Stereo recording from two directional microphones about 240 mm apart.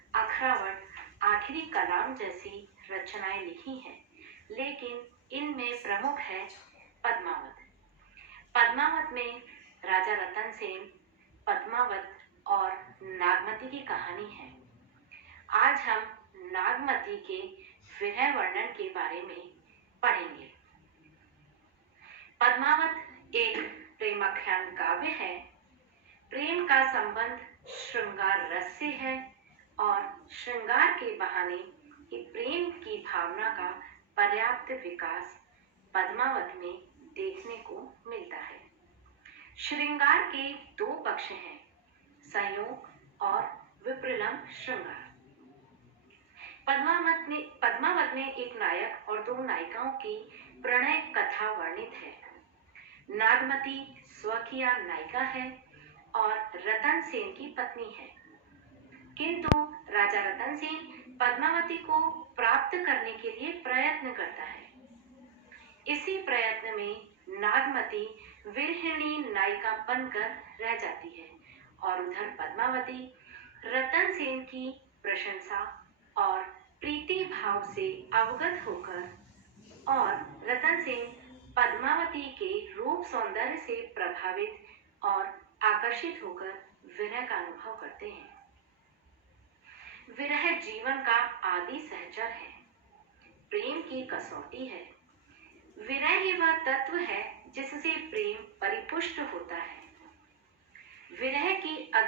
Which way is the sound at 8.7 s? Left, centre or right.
Right.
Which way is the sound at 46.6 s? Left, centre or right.
Right.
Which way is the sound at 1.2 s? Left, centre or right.
Right.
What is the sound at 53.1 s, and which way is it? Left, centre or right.
A woman's voice, right.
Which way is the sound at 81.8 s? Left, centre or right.
Right.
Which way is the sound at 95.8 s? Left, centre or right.
Right.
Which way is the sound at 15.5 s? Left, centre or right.
Right.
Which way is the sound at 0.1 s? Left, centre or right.
Right.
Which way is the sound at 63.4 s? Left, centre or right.
Right.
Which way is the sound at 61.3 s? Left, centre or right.
Right.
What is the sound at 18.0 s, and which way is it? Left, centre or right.
A woman's voice, right.